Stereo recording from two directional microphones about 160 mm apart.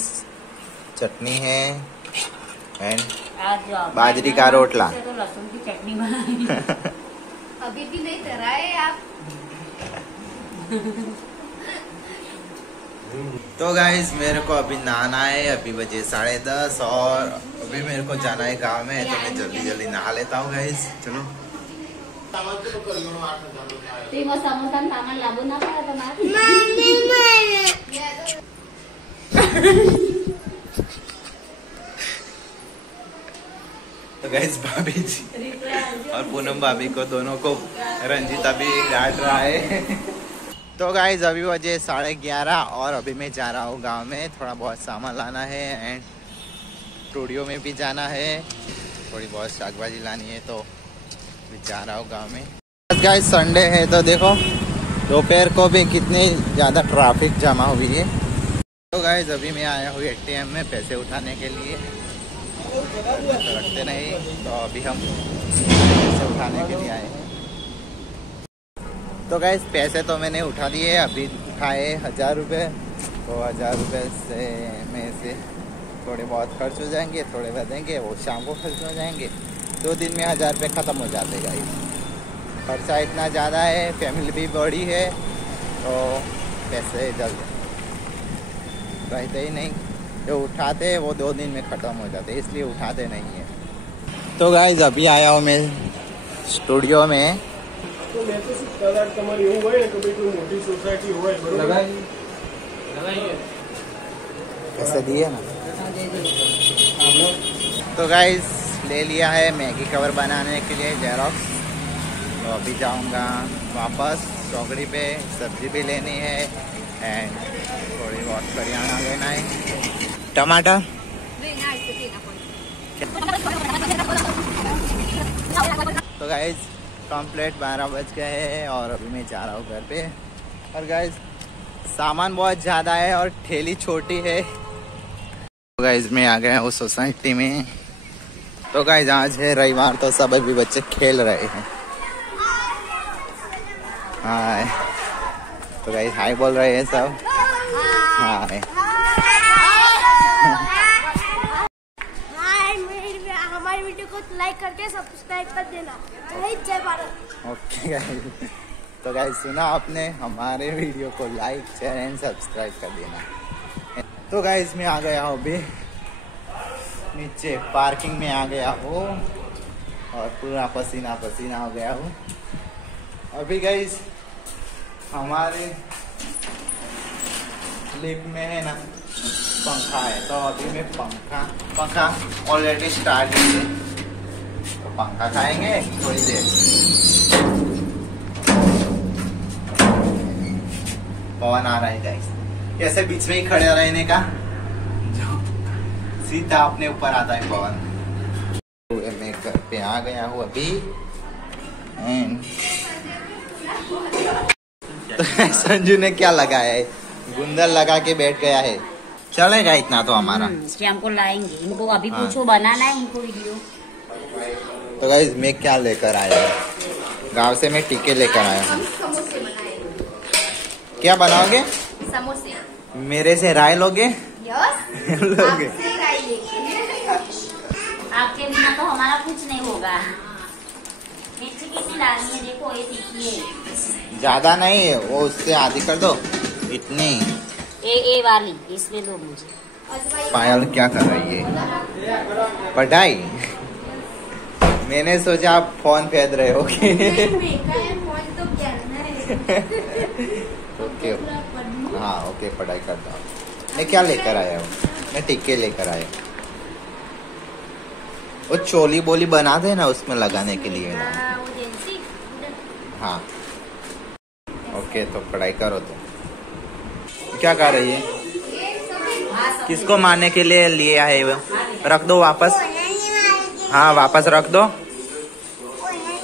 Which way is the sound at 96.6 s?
25° left (ahead or behind).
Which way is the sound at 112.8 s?
10° left (ahead or behind).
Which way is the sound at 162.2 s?
30° left (ahead or behind).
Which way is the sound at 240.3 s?
15° left (ahead or behind).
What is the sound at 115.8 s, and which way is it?
Speech, 5° left (ahead or behind).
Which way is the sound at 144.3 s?
15° left (ahead or behind).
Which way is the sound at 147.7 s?
25° left (ahead or behind).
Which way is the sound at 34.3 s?
Centre (ahead or behind).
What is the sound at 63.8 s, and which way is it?
Speech, 5° left (ahead or behind).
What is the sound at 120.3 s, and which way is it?
Speech, 35° left (ahead or behind).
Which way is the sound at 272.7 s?
80° left.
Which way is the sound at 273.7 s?
15° left (ahead or behind).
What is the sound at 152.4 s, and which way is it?
Child singing, centre (ahead or behind).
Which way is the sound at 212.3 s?
50° left (ahead or behind).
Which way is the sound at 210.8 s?
80° left.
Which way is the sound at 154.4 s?
5° right (ahead or behind).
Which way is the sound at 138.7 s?
10° left (ahead or behind).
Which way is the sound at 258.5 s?
20° left (ahead or behind).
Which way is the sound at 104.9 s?
15° left (ahead or behind).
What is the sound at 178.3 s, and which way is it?
Speech, 5° left (ahead or behind).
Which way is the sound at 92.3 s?
10° left (ahead or behind).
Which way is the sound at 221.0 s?
15° left (ahead or behind).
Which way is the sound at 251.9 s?
15° left (ahead or behind).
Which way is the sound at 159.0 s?
15° left (ahead or behind).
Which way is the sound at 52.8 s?
30° left (ahead or behind).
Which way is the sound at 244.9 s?
10° left (ahead or behind).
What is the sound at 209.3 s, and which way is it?
A woman's voice, 15° left (ahead or behind).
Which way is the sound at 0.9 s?
20° left (ahead or behind).